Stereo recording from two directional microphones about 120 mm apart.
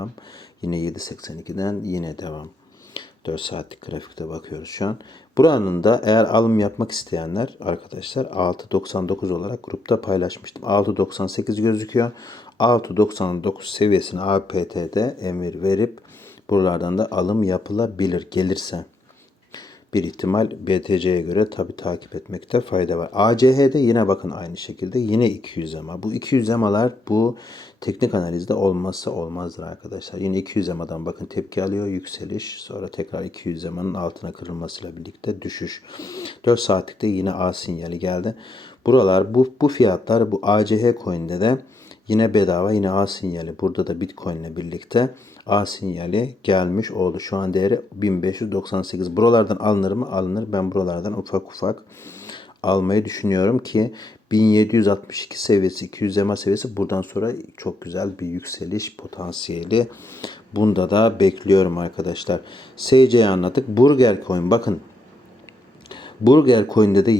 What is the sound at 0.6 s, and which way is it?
Speech, 35° left (ahead or behind).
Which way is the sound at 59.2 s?
45° left (ahead or behind).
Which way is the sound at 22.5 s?
45° left (ahead or behind).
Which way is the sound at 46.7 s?
30° left (ahead or behind).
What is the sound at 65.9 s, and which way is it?
Speech, 35° left (ahead or behind).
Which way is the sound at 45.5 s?
35° left (ahead or behind).